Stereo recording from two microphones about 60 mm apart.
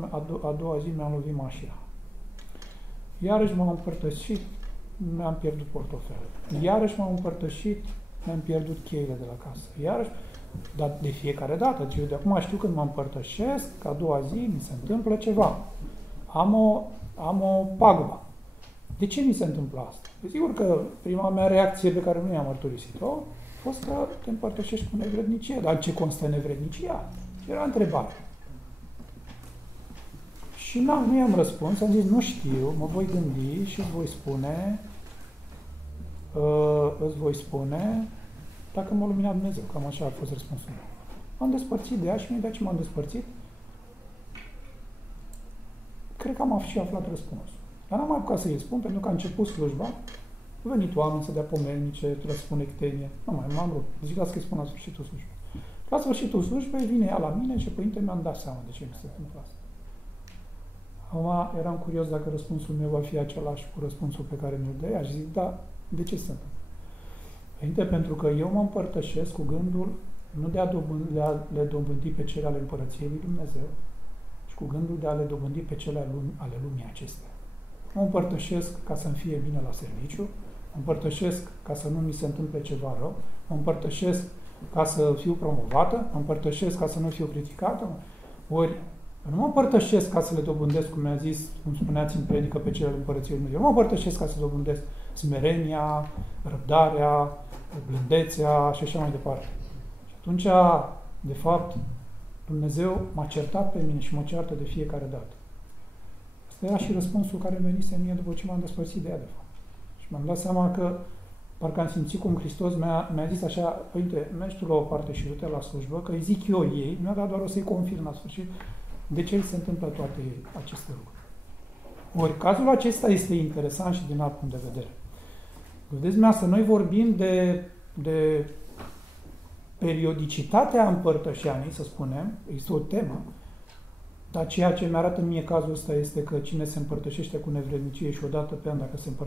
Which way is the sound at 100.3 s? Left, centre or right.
Left.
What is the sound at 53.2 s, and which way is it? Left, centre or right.
Speech, centre.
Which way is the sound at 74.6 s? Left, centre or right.
Centre.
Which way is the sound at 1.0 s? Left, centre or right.
Centre.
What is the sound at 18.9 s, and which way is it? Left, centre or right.
Speech, left.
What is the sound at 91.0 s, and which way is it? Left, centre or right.
Speech, left.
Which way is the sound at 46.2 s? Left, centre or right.
Left.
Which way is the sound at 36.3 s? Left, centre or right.
Left.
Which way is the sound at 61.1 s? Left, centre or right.
Centre.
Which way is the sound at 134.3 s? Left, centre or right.
Left.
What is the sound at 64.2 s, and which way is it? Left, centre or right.
Speech, centre.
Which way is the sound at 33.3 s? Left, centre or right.
Left.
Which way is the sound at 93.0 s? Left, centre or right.
Left.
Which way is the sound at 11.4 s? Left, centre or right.
Left.